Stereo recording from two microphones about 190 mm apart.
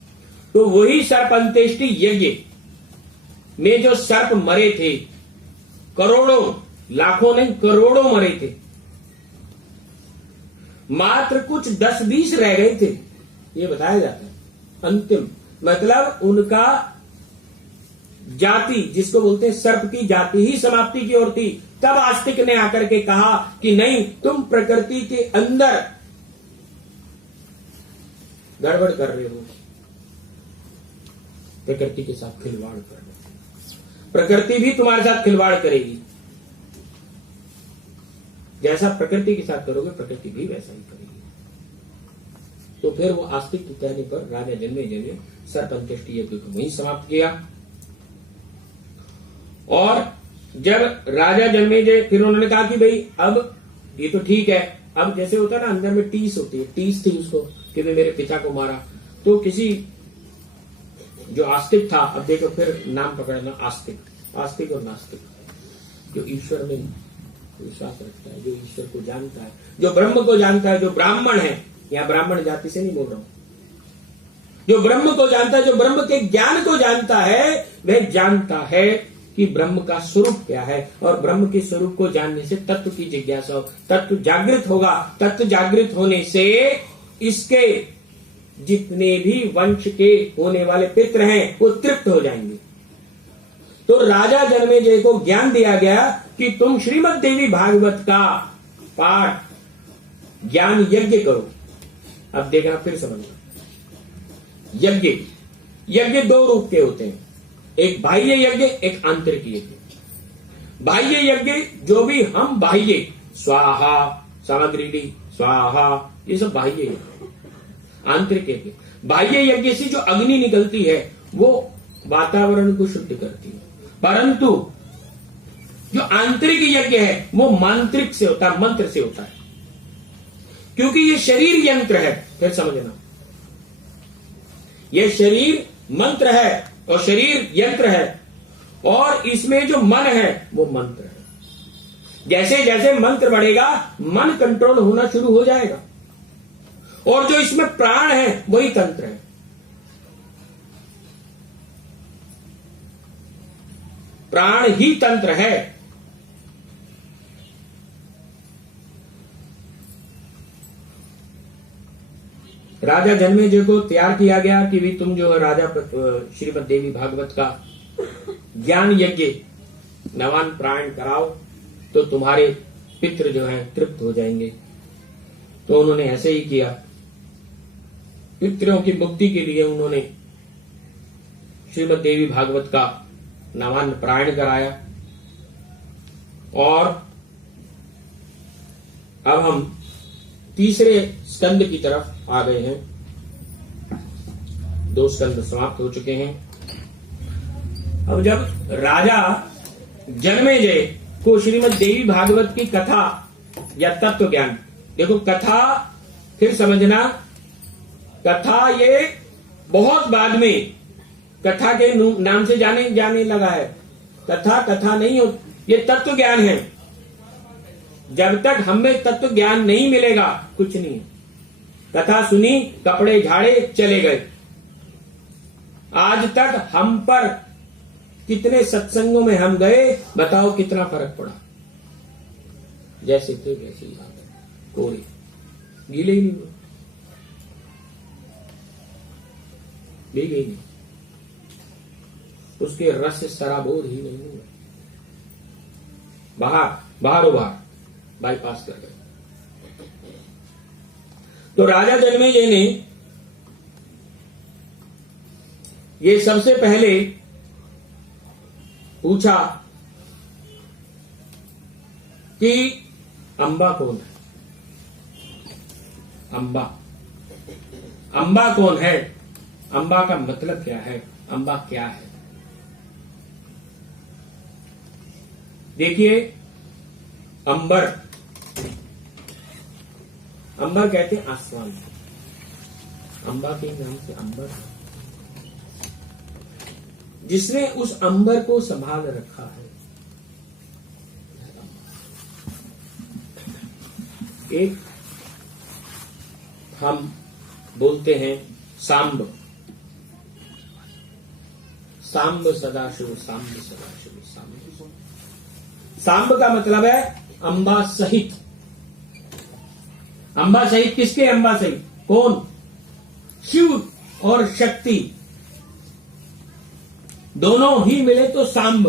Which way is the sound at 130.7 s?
60° left (ahead or behind).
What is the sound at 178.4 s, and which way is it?
Speech, 60° left (ahead or behind).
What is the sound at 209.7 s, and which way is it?
Speech, 65° left (ahead or behind).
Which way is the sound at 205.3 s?
60° left (ahead or behind).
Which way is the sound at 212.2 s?
65° left (ahead or behind).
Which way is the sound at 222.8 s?
60° left (ahead or behind).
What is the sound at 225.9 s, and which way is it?
Speech, 65° left (ahead or behind).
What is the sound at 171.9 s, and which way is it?
Speech, 65° left (ahead or behind).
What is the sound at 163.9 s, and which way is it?
Speech, 60° left (ahead or behind).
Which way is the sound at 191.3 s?
60° left (ahead or behind).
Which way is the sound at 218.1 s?
65° left (ahead or behind).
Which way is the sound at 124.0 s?
60° left (ahead or behind).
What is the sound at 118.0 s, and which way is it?
Speech, 60° left (ahead or behind).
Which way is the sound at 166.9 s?
65° left (ahead or behind).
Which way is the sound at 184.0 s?
60° left (ahead or behind).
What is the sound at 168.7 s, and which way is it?
Speech, 60° left (ahead or behind).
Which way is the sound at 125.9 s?
60° left (ahead or behind).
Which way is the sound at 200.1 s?
60° left (ahead or behind).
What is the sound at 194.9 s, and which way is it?
Speech, 60° left (ahead or behind).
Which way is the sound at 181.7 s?
65° left (ahead or behind).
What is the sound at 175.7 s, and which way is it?
Speech, 65° left (ahead or behind).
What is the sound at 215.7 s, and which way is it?
Speech, 60° left (ahead or behind).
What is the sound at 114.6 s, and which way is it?
Speech, 65° left (ahead or behind).